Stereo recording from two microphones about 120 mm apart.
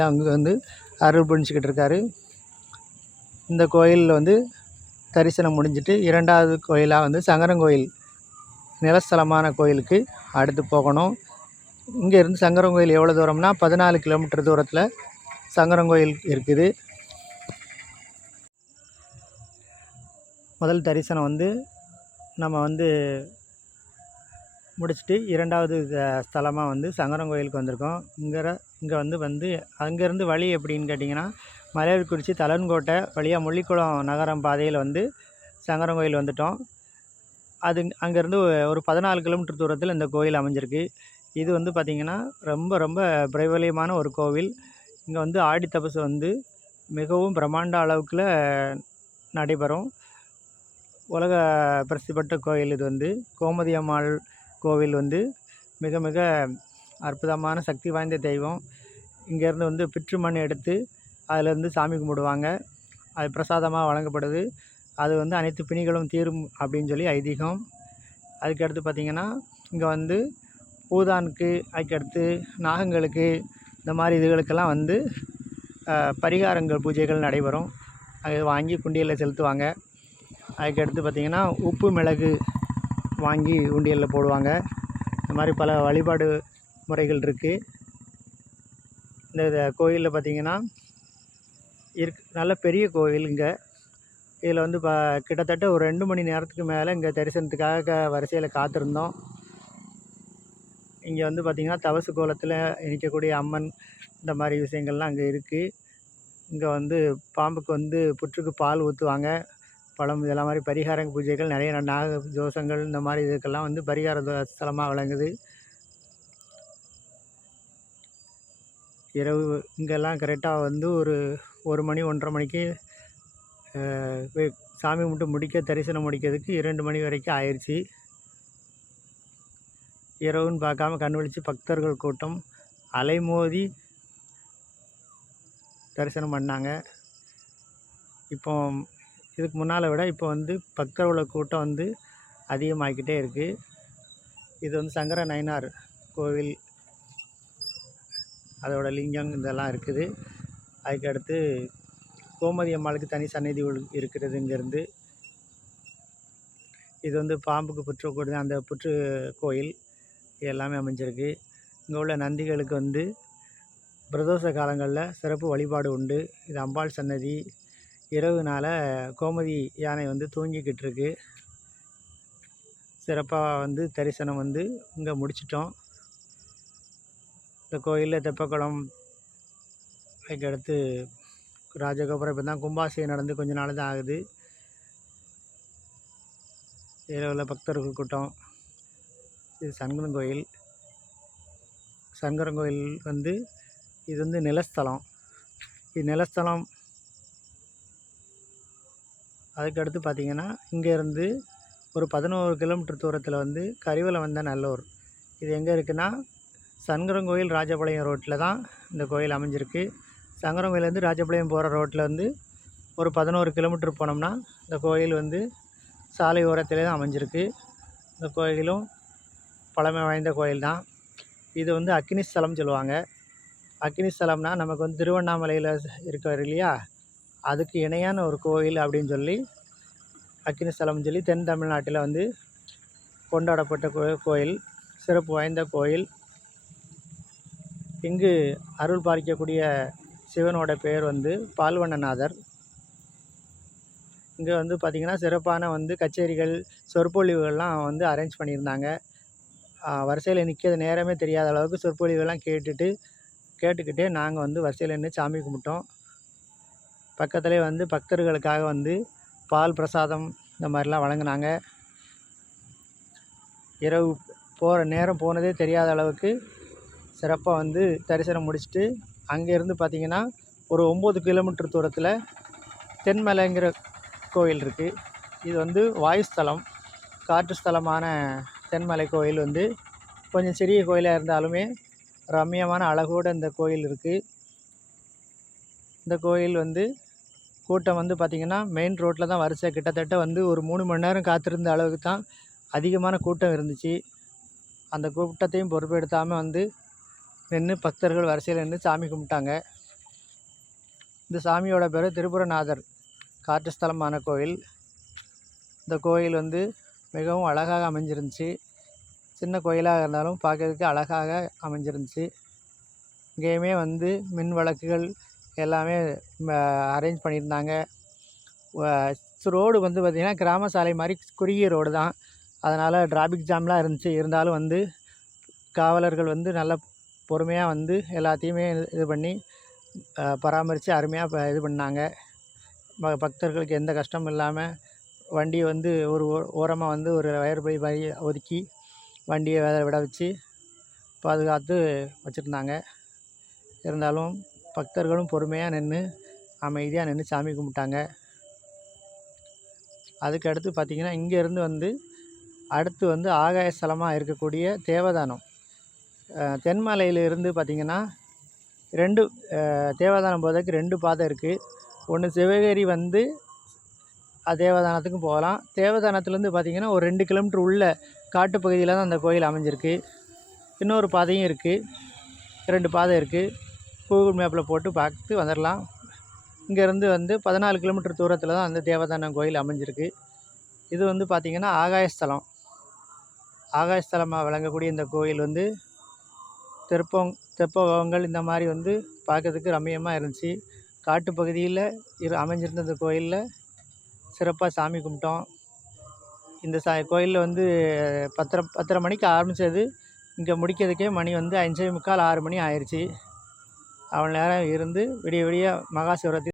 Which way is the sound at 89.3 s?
20° left (ahead or behind).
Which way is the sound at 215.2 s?
5° left (ahead or behind).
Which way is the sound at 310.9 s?
Centre (ahead or behind).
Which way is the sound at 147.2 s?
25° right (ahead or behind).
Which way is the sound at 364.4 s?
Centre (ahead or behind).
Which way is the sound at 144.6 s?
Centre (ahead or behind).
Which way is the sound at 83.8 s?
40° left (ahead or behind).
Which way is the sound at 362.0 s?
Centre (ahead or behind).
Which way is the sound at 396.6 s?
Centre (ahead or behind).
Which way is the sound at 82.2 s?
20° left (ahead or behind).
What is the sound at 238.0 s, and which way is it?
Speech, 5° left (ahead or behind).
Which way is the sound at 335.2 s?
Centre (ahead or behind).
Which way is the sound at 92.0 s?
20° left (ahead or behind).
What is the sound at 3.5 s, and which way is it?
Speech, 5° left (ahead or behind).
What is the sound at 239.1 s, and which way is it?
Speech, 5° left (ahead or behind).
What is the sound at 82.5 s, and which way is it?
Vehicle, 15° left (ahead or behind).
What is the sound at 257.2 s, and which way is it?
Speech, 5° left (ahead or behind).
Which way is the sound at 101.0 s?
15° left (ahead or behind).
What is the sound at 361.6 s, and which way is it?
Cricket, 25° right (ahead or behind).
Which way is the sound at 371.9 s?
60° right (ahead or behind).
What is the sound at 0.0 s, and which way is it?
Speech, centre (ahead or behind).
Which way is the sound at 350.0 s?
Centre (ahead or behind).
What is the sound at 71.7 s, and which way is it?
Speech, 10° left (ahead or behind).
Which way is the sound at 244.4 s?
5° left (ahead or behind).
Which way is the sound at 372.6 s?
Centre (ahead or behind).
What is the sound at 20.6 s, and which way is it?
Speech, 30° left (ahead or behind).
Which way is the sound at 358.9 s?
5° right (ahead or behind).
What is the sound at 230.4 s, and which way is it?
Speech, 5° left (ahead or behind).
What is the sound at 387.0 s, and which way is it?
Speech, 10° right (ahead or behind).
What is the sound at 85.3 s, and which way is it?
Speech, 15° left (ahead or behind).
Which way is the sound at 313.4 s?
Centre (ahead or behind).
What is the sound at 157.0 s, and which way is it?
Speech, 5° left (ahead or behind).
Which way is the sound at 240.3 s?
5° left (ahead or behind).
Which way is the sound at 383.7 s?
Centre (ahead or behind).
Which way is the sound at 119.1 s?
25° left (ahead or behind).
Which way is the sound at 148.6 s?
5° left (ahead or behind).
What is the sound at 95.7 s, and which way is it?
Speech, 20° left (ahead or behind).